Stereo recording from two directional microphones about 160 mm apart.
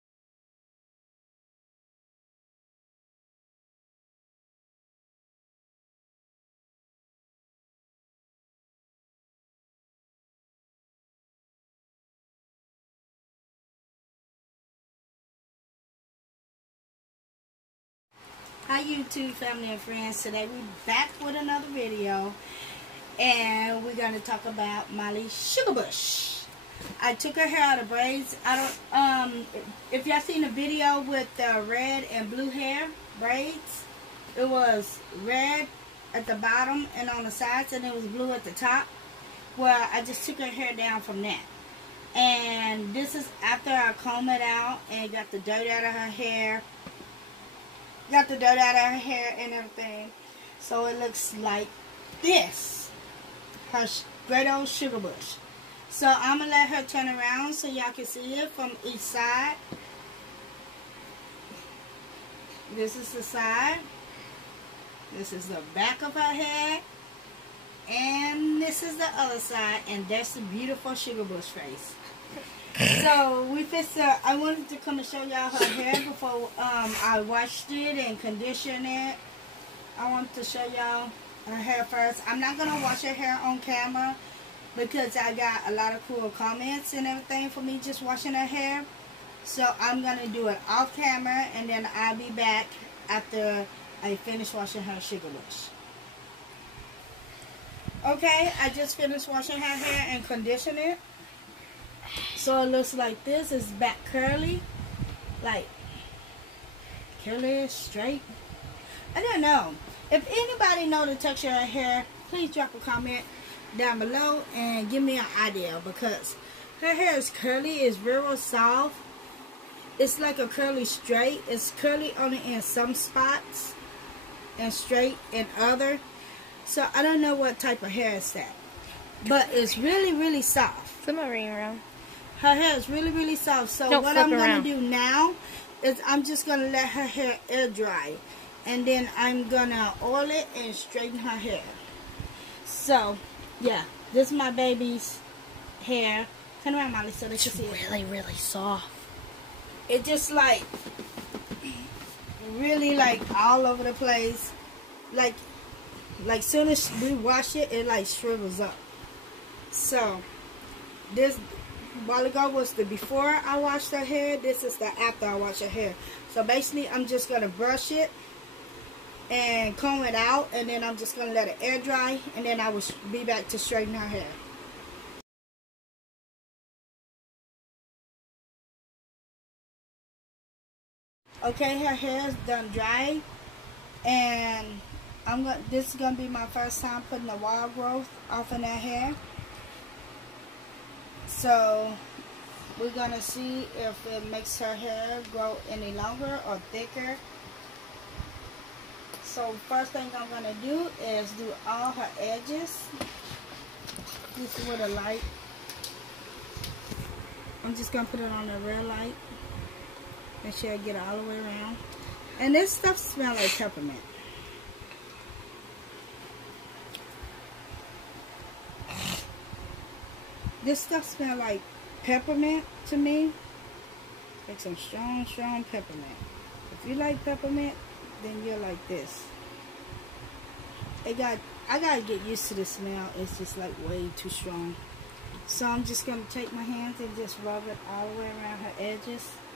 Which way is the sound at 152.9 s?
50° left (ahead or behind).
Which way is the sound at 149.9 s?
70° left (ahead or behind).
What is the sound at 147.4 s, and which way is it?
Speech, 25° left (ahead or behind).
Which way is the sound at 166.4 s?
55° left (ahead or behind).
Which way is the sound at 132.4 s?
60° left (ahead or behind).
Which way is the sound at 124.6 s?
70° left (ahead or behind).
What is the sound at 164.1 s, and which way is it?
A woman's voice, 60° left (ahead or behind).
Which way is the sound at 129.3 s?
60° left (ahead or behind).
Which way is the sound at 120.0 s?
60° left (ahead or behind).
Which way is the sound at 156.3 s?
55° left (ahead or behind).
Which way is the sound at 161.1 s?
60° left (ahead or behind).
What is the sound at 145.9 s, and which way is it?
Speech, 45° left (ahead or behind).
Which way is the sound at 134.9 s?
55° left (ahead or behind).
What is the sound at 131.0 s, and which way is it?
Speech, 15° left (ahead or behind).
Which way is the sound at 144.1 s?
40° left (ahead or behind).